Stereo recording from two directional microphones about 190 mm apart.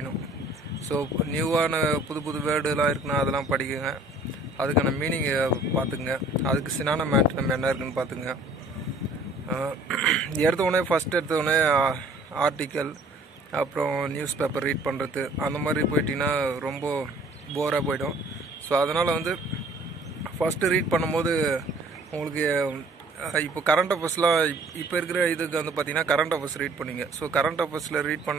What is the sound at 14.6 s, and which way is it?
Speech, 5° left (ahead or behind).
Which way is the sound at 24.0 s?
15° right (ahead or behind).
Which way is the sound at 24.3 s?
5° left (ahead or behind).